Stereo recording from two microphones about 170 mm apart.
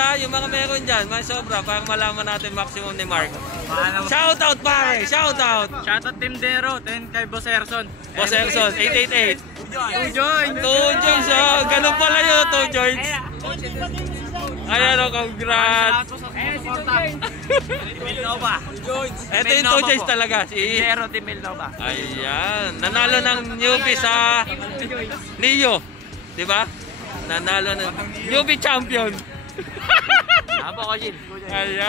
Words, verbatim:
Ah, yung mga meron dyan, may sobra para malaman natin maximum ni Mark. Shout out pare, shout out. Shout out Team Dero, ten kay Boss Erson. Boss Erson, eight eight eight. Two joints. Two joints, oh. Ganun pala yun, two joints. Ayan o, congrats. Milnova. Ito yung two joints talaga. Si Dero Team Milnova. Ayan. Nanalo ng newbie sa Neo. Diba? Nanalo ng newbie champion. Apo ko, Jim. Ayan.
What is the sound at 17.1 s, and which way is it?
Speech, 5° left (ahead or behind).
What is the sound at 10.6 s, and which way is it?
Speech, 10° left (ahead or behind).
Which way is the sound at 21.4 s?
10° left (ahead or behind).